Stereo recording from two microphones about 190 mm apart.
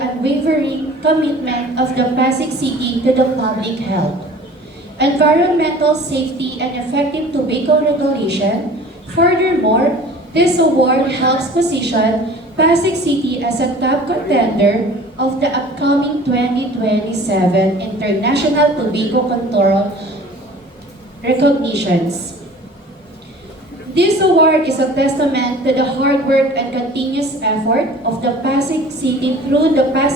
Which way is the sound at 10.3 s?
60° right (ahead or behind).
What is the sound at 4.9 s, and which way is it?
A woman's voice, 60° right (ahead or behind).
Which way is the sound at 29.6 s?
60° right (ahead or behind).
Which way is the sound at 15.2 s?
60° right (ahead or behind).